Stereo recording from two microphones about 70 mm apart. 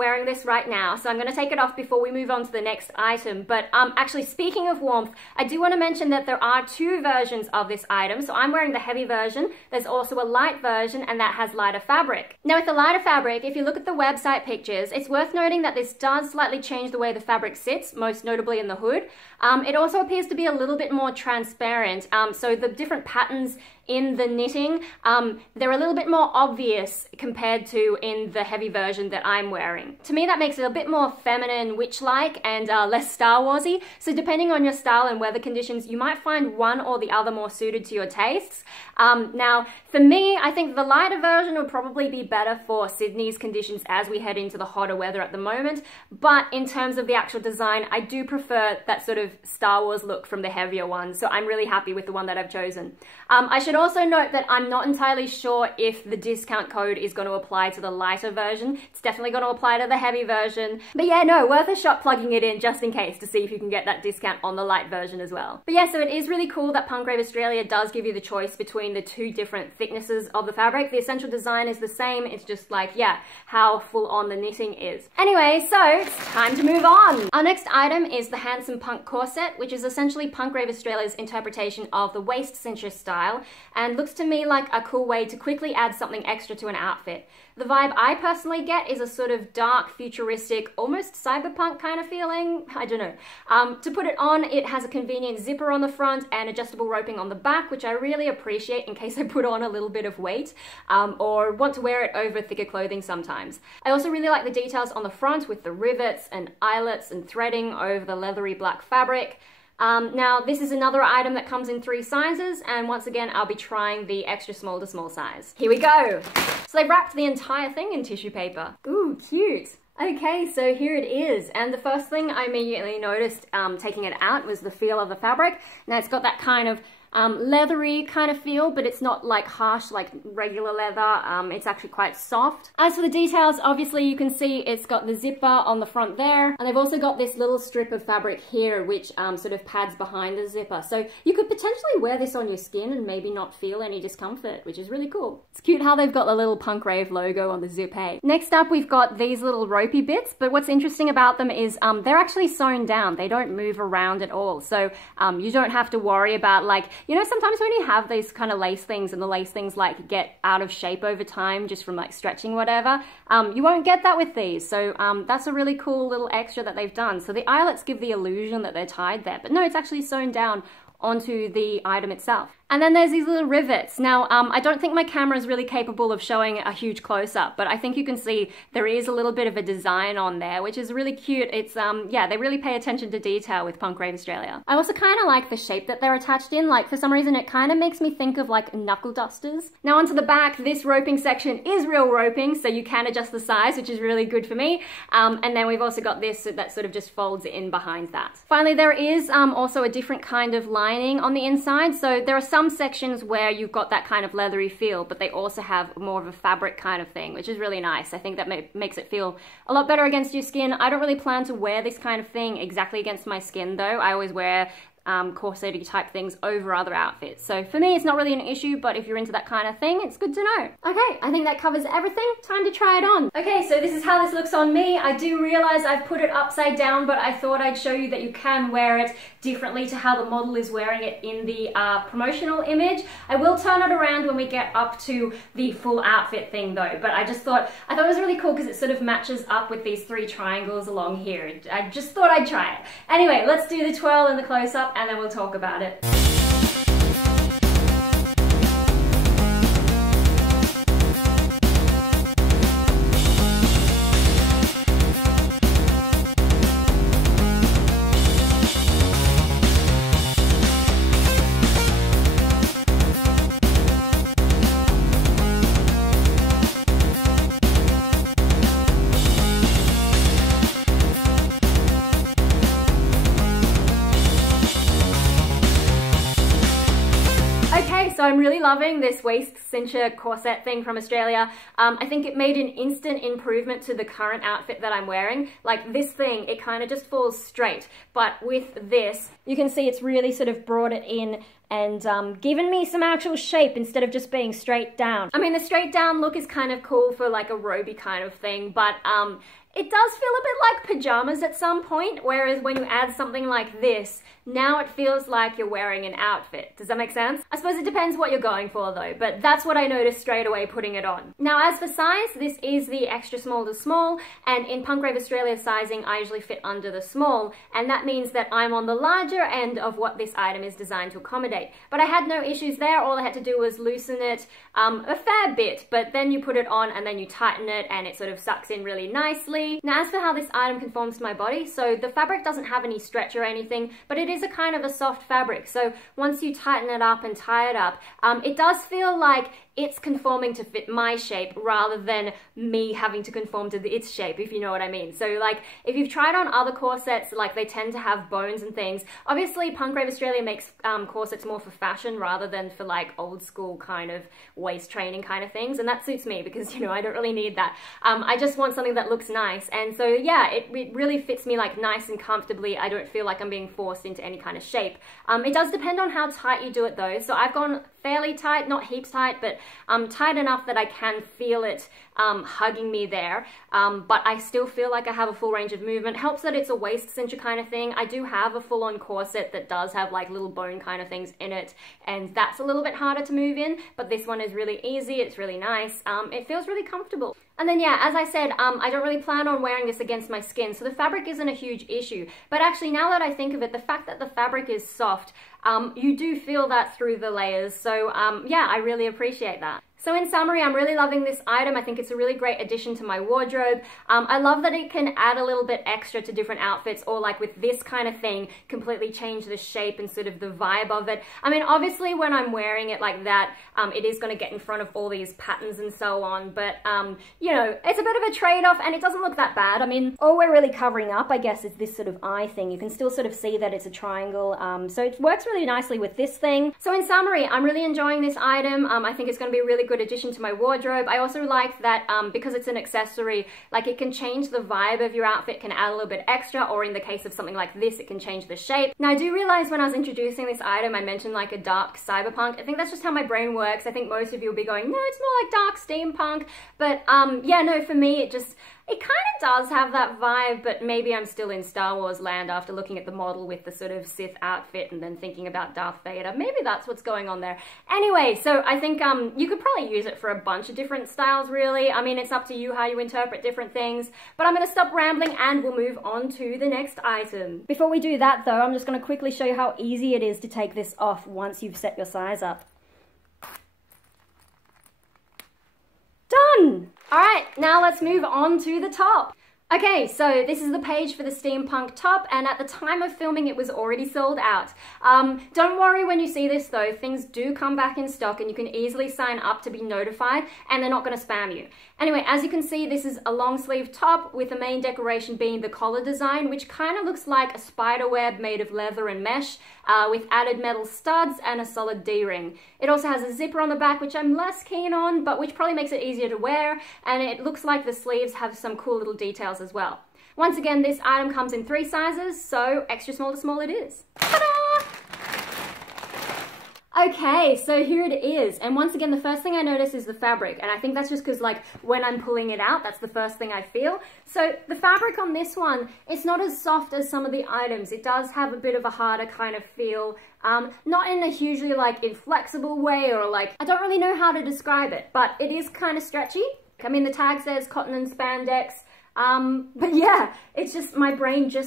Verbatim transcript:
wearing this right now, so I'm going to take it off before we move on to the next item. But um, actually, speaking of warmth, I do want to mention that there are two versions of this item. So I'm wearing the heavy version. There's also a light version, and that has lighter fabric. Now with the lighter fabric, if you look at the website pictures, it's worth noting that this does slightly change the way the fabric sits, most notably in the hood. Um, it also appears to be a little bit more transparent. Um, so the different patterns in the knitting, um, they're a little bit more obvious compared to in the heavy version that I'm wearing. To me, that makes it a bit more feminine, witch-like, and uh, less Star Wars-y. So depending on your style and weather conditions, you might find one or the other more suited to your tastes. Um, now, for me, I think the lighter version would probably be better for Sydney's conditions as we head into the hotter weather at the moment. But in terms of the actual design, I do prefer that sort of Star Wars look from the heavier ones. So I'm really happy with the one that I've chosen. Um, I should also note that I'm not entirely sure if the discount code is going to apply to the lighter version. It's definitely going to apply to the heavy version. But yeah, no, worth a shot plugging it in just in case to see if you can get that discount on the light version as well. But yeah, so it is really cool that Pungrave Australia does give you the choice between the two different thicknesses of the fabric. The essential design is the same. It's just like, yeah, how full on the knitting is. Anyway, so it's time to move on. Our next item is the Handsome Punk corset, which is essentially Pungrave Australia's interpretation of the waist cincher style, and looks to me like a cool way to quickly add something extra to an outfit. The vibe I personally get is a sort of dark, futuristic, almost cyberpunk kind of feeling. I don't know. Um, to put it on, it has a convenient zipper on the front and adjustable roping on the back, which I really appreciate in case I put on a little bit of weight um, or want to wear it over thicker clothing sometimes. I also really like the details on the front with the rivets and eyelets and threading over the leathery black fabric. Um, now, this is another item that comes in three sizes, and once again, I'll be trying the extra small to small size. Here we go. So they wrapped the entire thing in tissue paper. Ooh, cute. Okay, so here it is, and the first thing I immediately noticed um, taking it out was the feel of the fabric. Now, it's got that kind of Um, leathery kind of feel, but it's not like harsh like regular leather. Um, it's actually quite soft. As for the details, obviously you can see it's got the zipper on the front there, and they've also got this little strip of fabric here which um, sort of pads behind the zipper. So you could potentially wear this on your skin and maybe not feel any discomfort, which is really cool. It's cute how they've got the little Pungrave logo on the zip, hey? Next up, we've got these little ropey bits, but what's interesting about them is um, they're actually sewn down. They don't move around at all. So um, you don't have to worry about like, you know, sometimes when you have these kind of lace things and the lace things like get out of shape over time just from like stretching whatever, um, you won't get that with these. So um, that's a really cool little extra that they've done. So the eyelets give the illusion that they're tied there, but no, it's actually sewn down onto the item itself. And then there's these little rivets. Now, um, I don't think my camera is really capable of showing a huge close-up, but I think you can see there is a little bit of a design on there, which is really cute. It's, um, yeah, they really pay attention to detail with Pungrave Australia. I also kind of like the shape that they're attached in. Like, for some reason, it kind of makes me think of, like, knuckle dusters. Now, onto the back, this roping section is real roping, so you can adjust the size, which is really good for me. Um, and then we've also got this that sort of just folds in behind that. Finally, there is um, also a different kind of lining on the inside. So there are some Some sections where you've got that kind of leathery feel, but they also have more of a fabric kind of thing, which is really nice. I think that ma makes it feel a lot better against your skin. I don't really plan to wear this kind of thing exactly against my skin though. I always wear um, corset-y type things over other outfits. So for me, it's not really an issue, but if you're into that kind of thing, it's good to know. Okay, I think that covers everything. Time to try it on. Okay, so this is how this looks on me. I do realize I've put it upside down, but I thought I'd show you that you can wear it differently to how the model is wearing it in the uh, promotional image. I will turn it around when we get up to the full outfit thing though, but I just thought, I thought it was really cool because it sort of matches up with these three triangles along here. I just thought I'd try it. Anyway, let's do the twirl and the close-up, and then we'll talk about it. So I'm really loving this waist cincher corset thing from Australia. Um, I think it made an instant improvement to the current outfit that I'm wearing. Like this thing, it kind of just falls straight. But with this, you can see it's really sort of brought it in and um, given me some actual shape instead of just being straight down. I mean, the straight down look is kind of cool for like a roby kind of thing, but um, it does feel a bit like pajamas at some point, whereas when you add something like this, now it feels like you're wearing an outfit. Does that make sense? I suppose it depends what you're going for though, but that's what I noticed straight away putting it on. Now, as for size, this is the extra small to small, and in Punk Rave Australia sizing, I usually fit under the small, and that means that I'm on the larger end of what this item is designed to accommodate. But I had no issues there. All I had to do was loosen it um, a fair bit, but then you put it on and then you tighten it and it sort of sucks in really nicely. Now, as for how this item conforms to my body, so the fabric doesn't have any stretch or anything, but it is a kind of a soft fabric. So once you tighten it up and tie it up, um, it does feel like it's conforming to fit my shape rather than me having to conform to the, its shape, if you know what I mean. So like, if you've tried on other corsets, like they tend to have bones and things. Obviously, Punk Rave Australia makes um, corsets more for fashion rather than for like old school kind of waist training kind of things. And that suits me because, you know, I don't really need that. Um, I just want something that looks nice. And so yeah, it, it really fits me like nice and comfortably. I don't feel like I'm being forced into any kind of shape. Um, it does depend on how tight you do it though. So I've gone fairly tight, not heaps tight, but um, tight enough that I can feel it um, hugging me there, um, but I still feel like I have a full range of movement. Helps that it's a waist cincher kind of thing. I do have a full-on corset that does have like little bone kind of things in it, and that's a little bit harder to move in, but this one is really easy, it's really nice, um, it feels really comfortable. And then yeah, as I said, um, I don't really plan on wearing this against my skin, so the fabric isn't a huge issue. But actually, now that I think of it, the fact that the fabric is soft, um, you do feel that through the layers. So um, yeah, I really appreciate that. So in summary, I'm really loving this item. I think it's a really great addition to my wardrobe. Um, I love that it can add a little bit extra to different outfits, or like with this kind of thing, completely change the shape and sort of the vibe of it. I mean, obviously when I'm wearing it like that, um, it is going to get in front of all these patterns and so on, but um, you know, it's a bit of a trade-off and it doesn't look that bad. I mean, all we're really covering up, I guess, is this sort of eye thing. You can still sort of see that it's a triangle, um, so it works really nicely with this thing. So in summary, I'm really enjoying this item. Um, I think it's going to be a really good addition to my wardrobe. I also like that um, because it's an accessory, like it can change the vibe of your outfit, can add a little bit extra, or in the case of something like this, it can change the shape. Now I do realize when I was introducing this item, I mentioned like a dark cyberpunk. I think that's just how my brain works. I think most of you will be going, no, it's more like dark steampunk. But um, yeah, no, for me, it just, it kind of does have that vibe, but maybe I'm still in Star Wars land after looking at the model with the sort of Sith outfit and then thinking about Darth Vader. Maybe that's what's going on there. Anyway, so I think um, you could probably use it for a bunch of different styles, really. I mean, it's up to you how you interpret different things, but I'm going to stop rambling and we'll move on to the next item. Before we do that though, I'm just going to quickly show you how easy it is to take this off once you've set your size up. Done! Alright, now let's move on to the top. Okay, so this is the page for the steampunk top, and at the time of filming it was already sold out. Um, don't worry when you see this though, things do come back in stock and you can easily sign up to be notified and they're not going to spam you. Anyway, as you can see, this is a long sleeve top with the main decoration being the collar design, which kind of looks like a spider web made of leather and mesh uh, with added metal studs and a solid D-ring. It also has a zipper on the back, which I'm less keen on, but which probably makes it easier to wear, and it looks like the sleeves have some cool little details as well. Once again, this item comes in three sizes, so extra small to small it is. Ta-da! Okay, so here it is, and once again the first thing I notice is the fabric, and I think that's just because like when I'm pulling it out, that's the first thing I feel. So the fabric on this one, it's not as soft as some of the items. It does have a bit of a harder kind of feel, um, not in a hugely like inflexible way, or like, I don't really know how to describe it, but it is kind of stretchy. I mean, the tag says cotton and spandex. Um, but yeah, it's just, my brain just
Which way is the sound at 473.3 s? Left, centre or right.
Left.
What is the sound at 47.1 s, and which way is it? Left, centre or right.
A woman's voice, left.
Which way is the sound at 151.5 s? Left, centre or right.
Right.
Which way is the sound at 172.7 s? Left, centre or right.
Centre.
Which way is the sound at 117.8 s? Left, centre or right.
Centre.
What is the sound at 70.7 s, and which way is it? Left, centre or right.
A woman's voice, left.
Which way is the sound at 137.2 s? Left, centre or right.
Left.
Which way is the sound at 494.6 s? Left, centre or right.
Centre.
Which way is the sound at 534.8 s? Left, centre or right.
Left.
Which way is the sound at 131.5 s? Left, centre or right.
Left.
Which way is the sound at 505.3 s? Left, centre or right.
Centre.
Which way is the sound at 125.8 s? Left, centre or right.
Left.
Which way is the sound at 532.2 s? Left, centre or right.
Left.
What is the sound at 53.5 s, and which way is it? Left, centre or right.
A woman's voice, centre.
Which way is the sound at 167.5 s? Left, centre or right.
Right.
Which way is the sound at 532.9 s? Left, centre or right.
Left.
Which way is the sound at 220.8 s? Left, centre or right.
Left.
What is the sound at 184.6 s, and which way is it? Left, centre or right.
A woman's voice, left.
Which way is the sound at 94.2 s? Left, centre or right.
Centre.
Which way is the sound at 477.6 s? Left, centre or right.
Centre.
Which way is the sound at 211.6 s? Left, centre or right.
Right.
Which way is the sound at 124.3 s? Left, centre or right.
Left.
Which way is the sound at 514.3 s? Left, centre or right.
Centre.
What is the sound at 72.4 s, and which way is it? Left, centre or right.
A woman's voice, centre.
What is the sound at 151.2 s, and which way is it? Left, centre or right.
A woman's voice, centre.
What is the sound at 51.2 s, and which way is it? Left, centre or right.
A woman's voice, left.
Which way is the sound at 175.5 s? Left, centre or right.
Centre.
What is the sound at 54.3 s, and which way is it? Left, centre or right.
A woman's voice, left.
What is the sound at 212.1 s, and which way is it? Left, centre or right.
A woman's voice, right.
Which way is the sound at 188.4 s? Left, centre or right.
Left.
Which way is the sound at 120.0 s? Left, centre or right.
Left.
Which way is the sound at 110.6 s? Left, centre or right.
Centre.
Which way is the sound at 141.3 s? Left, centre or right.
Left.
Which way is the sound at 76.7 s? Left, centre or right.
Right.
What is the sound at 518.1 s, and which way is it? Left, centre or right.
A woman's voice, left.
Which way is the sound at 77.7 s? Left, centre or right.
Centre.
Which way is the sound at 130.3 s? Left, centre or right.
Left.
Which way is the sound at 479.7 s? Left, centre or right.
Centre.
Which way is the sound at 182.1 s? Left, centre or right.
Centre.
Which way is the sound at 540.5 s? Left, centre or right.
Left.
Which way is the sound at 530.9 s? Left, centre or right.
Left.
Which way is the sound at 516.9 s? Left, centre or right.
Left.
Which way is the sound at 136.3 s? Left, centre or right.
Left.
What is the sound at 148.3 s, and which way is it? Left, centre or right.
A woman's voice, right.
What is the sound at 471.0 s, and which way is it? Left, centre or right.
A woman's voice, centre.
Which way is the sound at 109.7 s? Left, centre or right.
Centre.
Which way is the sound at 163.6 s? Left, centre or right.
Right.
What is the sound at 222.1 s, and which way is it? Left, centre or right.
Speech, left.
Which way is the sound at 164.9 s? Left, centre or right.
Right.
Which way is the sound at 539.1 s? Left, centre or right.
Left.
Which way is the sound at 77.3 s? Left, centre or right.
Centre.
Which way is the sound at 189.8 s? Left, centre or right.
Right.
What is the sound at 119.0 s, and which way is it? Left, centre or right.
A woman's voice, left.